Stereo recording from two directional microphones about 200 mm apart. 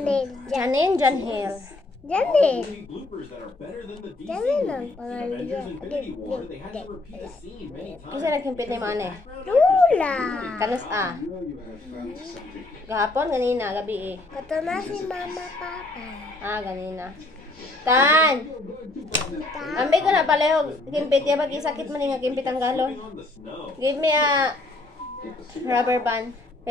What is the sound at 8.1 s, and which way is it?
A woman's voice, 15° right (ahead or behind).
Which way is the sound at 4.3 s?
5° left (ahead or behind).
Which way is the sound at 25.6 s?
15° right (ahead or behind).